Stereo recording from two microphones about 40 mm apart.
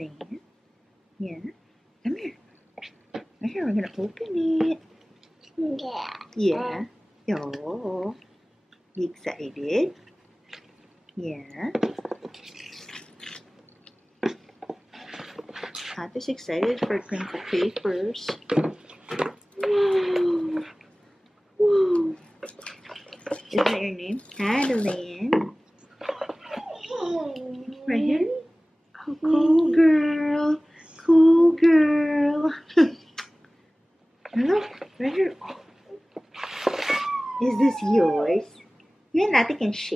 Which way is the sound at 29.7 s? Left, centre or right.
Centre.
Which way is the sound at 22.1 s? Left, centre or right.
Left.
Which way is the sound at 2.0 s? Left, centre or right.
Centre.